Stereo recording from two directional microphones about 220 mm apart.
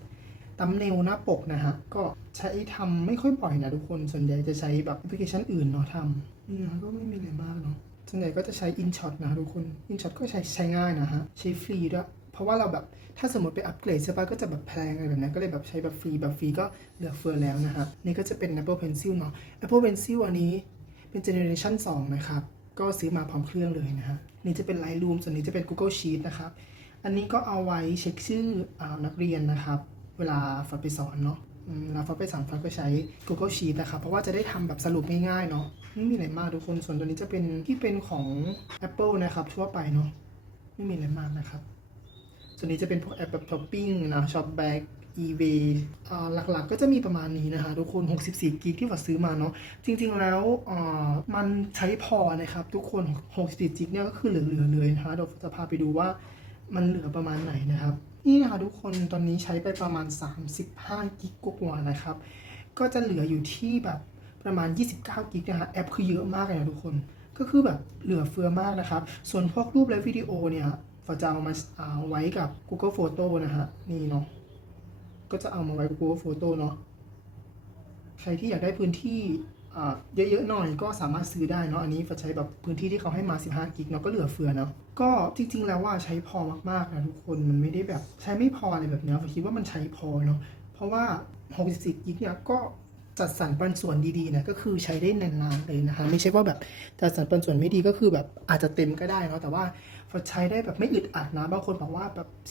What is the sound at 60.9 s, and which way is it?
A woman's voice, 25° right (ahead or behind).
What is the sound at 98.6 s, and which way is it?
Speech, 50° right (ahead or behind).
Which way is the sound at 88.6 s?
30° right (ahead or behind).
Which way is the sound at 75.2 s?
35° right (ahead or behind).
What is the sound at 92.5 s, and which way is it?
Speech, 40° right (ahead or behind).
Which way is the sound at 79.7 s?
30° right (ahead or behind).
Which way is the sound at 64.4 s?
35° right (ahead or behind).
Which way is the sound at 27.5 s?
35° right (ahead or behind).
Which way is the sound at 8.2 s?
40° right (ahead or behind).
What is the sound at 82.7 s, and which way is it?
Speech, 35° right (ahead or behind).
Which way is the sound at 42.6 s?
35° right (ahead or behind).